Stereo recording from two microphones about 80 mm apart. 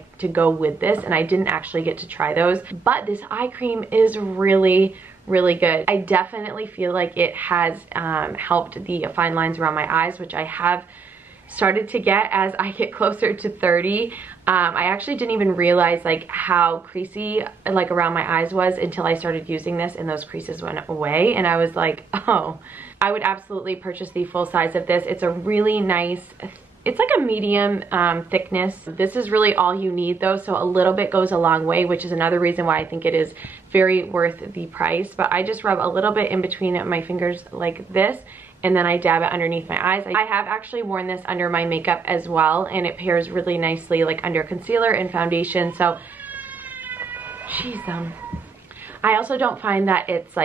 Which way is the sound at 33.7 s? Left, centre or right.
Right.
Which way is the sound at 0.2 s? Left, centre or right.
Right.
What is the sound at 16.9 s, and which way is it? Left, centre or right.
Speech, right.